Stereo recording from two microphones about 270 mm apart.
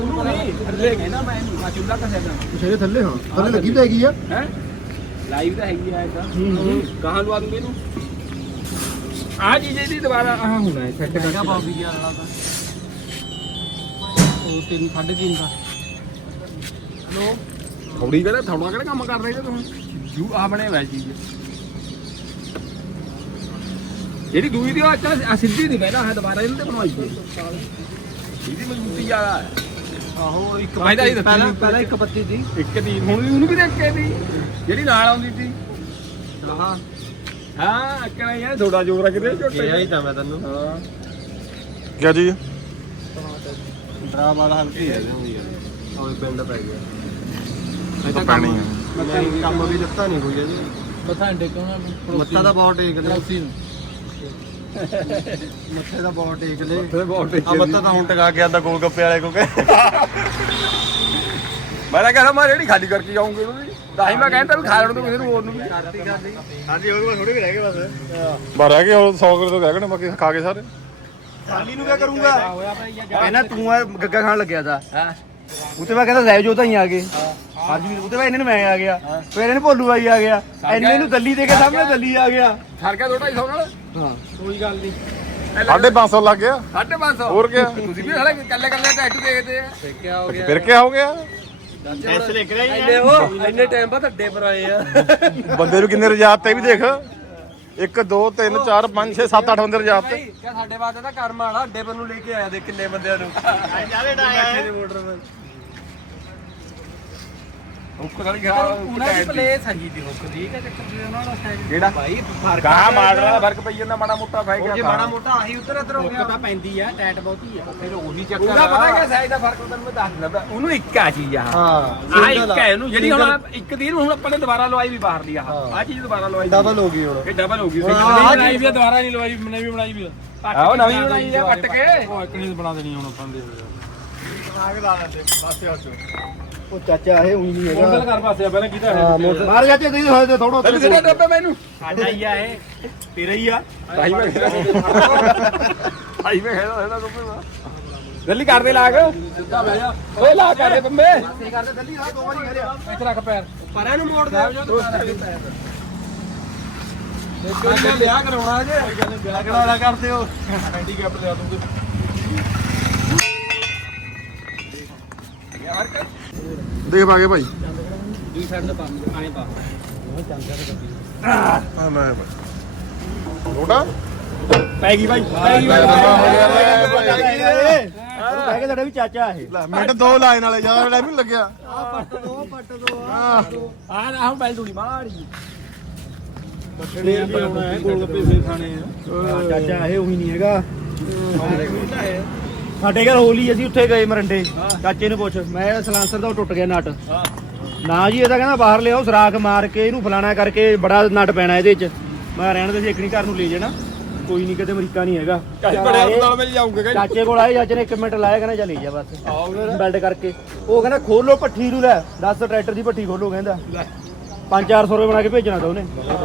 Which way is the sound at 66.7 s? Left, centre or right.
Left.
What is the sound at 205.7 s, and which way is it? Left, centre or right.
Speech, centre.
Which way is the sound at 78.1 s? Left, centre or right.
Centre.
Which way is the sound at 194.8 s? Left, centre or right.
Centre.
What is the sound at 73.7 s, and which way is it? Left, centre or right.
Speech, centre.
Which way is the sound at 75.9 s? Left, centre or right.
Centre.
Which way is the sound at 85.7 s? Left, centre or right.
Centre.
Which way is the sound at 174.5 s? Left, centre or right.
Centre.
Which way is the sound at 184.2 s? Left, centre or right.
Centre.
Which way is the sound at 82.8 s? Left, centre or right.
Centre.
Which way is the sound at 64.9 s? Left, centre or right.
Centre.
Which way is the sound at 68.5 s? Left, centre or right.
Centre.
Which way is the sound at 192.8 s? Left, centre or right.
Centre.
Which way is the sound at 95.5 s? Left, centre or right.
Centre.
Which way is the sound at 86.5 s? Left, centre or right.
Centre.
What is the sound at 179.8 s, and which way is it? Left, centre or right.
A man's voice, centre.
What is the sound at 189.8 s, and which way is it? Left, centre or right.
Speech, centre.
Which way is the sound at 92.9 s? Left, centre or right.
Right.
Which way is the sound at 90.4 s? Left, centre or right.
Centre.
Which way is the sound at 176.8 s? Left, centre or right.
Centre.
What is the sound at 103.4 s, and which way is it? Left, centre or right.
Speech, left.